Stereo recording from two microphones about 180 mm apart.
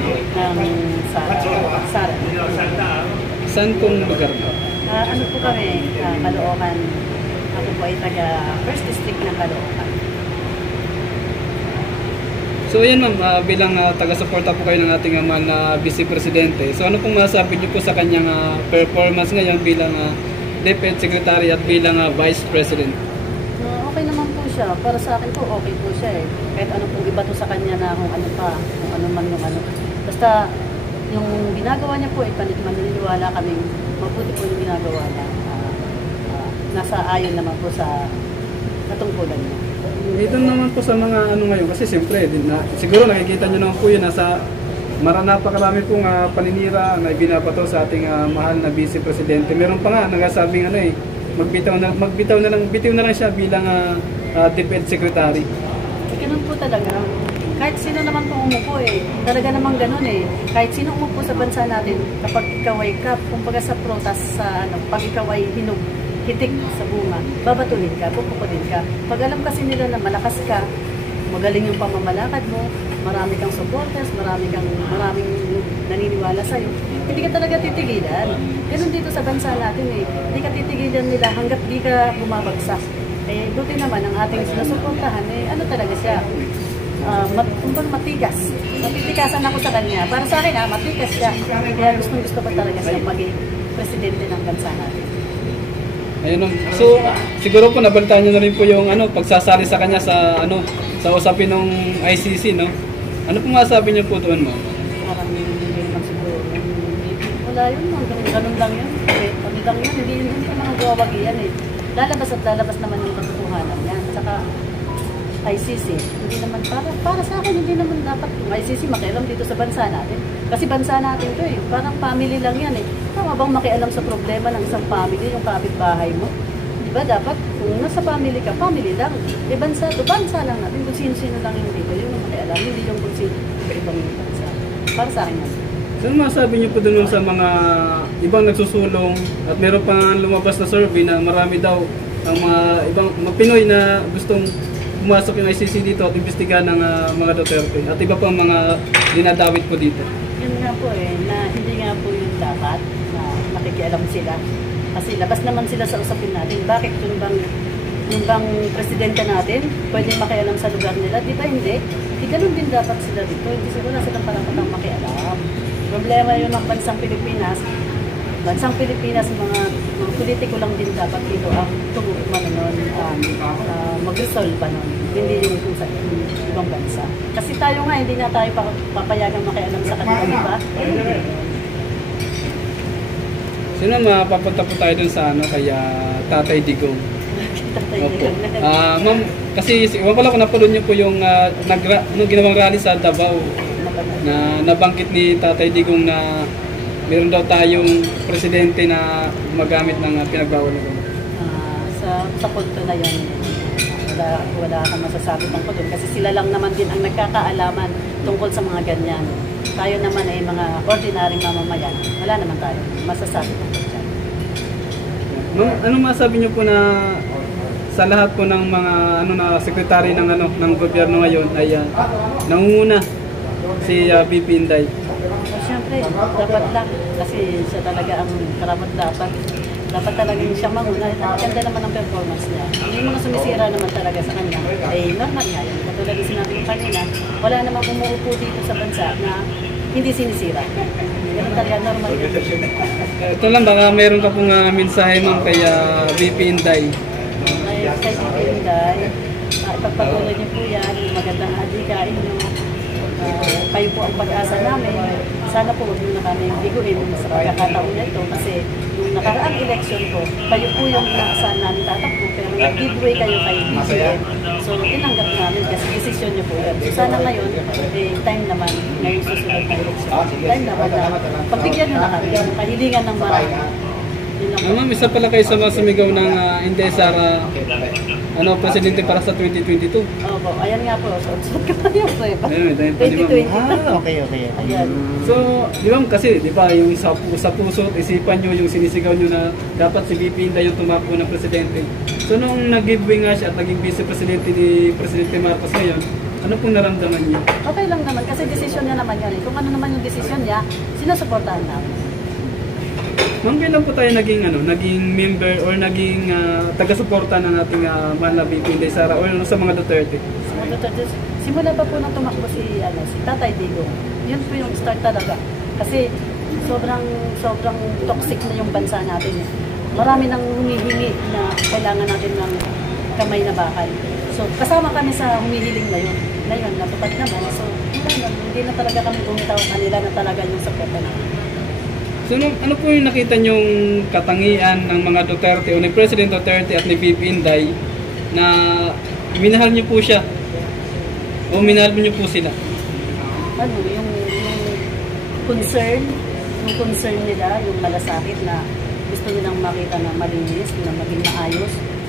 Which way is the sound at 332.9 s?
55° right (ahead or behind).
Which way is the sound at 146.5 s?
55° right (ahead or behind).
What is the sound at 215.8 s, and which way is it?
A man's voice, 50° right (ahead or behind).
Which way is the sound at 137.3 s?
50° right (ahead or behind).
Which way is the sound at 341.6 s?
60° right (ahead or behind).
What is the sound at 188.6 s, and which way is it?
Speech, 60° right (ahead or behind).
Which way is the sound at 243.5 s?
60° right (ahead or behind).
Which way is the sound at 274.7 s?
70° right (ahead or behind).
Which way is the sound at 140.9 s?
55° right (ahead or behind).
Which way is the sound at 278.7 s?
70° right (ahead or behind).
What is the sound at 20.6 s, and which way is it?
Speech, 65° right (ahead or behind).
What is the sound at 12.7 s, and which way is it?
Speech, 55° right (ahead or behind).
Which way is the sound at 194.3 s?
60° right (ahead or behind).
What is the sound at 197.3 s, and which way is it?
Speech, 65° right (ahead or behind).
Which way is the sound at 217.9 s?
50° right (ahead or behind).